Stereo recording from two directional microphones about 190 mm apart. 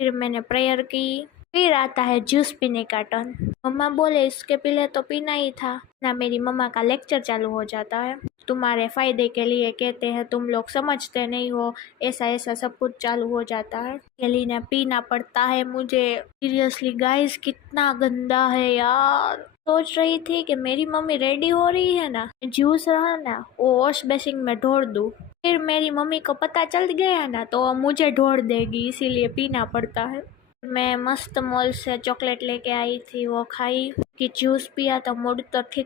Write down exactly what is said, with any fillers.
फिर मैंने प्रेयर की। फिर आता है जूस पीने का टर्न। मम्मा बोले इसके पहले तो पीना ही था ना। मेरी मम्मा का लेक्चर चालू हो जाता है। तुम्हारे फ़ायदे के लिए कहते हैं, तुम लोग समझते नहीं हो, ऐसा ऐसा सब कुछ चालू हो जाता है। केली ने पीना पड़ता है मुझे। सीरियसली गाइस कितना गंदा है यार। सोच रही थी कि मेरी मम्मी रेडी हो रही है ना, जूस रहा ना वो वॉश बेसिन में ढोड़ दूँ। फिर मेरी मम्मी को पता चल गया ना तो मुझे ढोड़ देगी, इसीलिए पीना पड़ता है। मैं मस्त मॉल से चॉकलेट लेके आई थी, वो खाई कि जूस पिया तो मूड तो ठीक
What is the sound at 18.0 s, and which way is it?
A woman's voice, 30° left (ahead or behind).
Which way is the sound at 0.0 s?
25° left (ahead or behind).